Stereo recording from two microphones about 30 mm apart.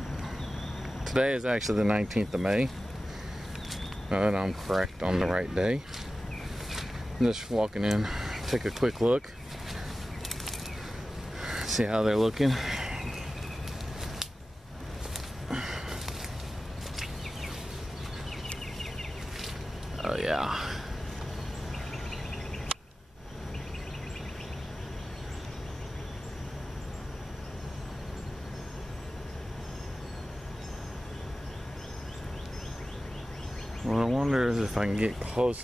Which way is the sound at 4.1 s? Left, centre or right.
Right.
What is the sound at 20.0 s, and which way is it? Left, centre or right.
Speech, centre.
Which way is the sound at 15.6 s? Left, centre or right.
Centre.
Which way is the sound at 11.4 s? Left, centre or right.
Centre.